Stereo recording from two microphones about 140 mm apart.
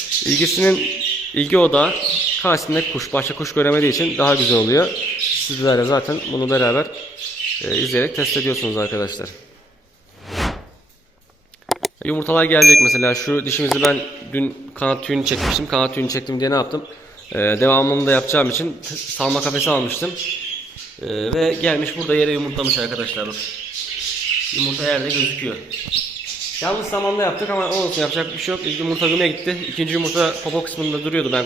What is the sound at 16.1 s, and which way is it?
A man's voice, 25° left (ahead or behind).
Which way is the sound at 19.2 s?
Centre (ahead or behind).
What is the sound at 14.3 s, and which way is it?
Speech, 15° left (ahead or behind).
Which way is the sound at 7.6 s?
5° left (ahead or behind).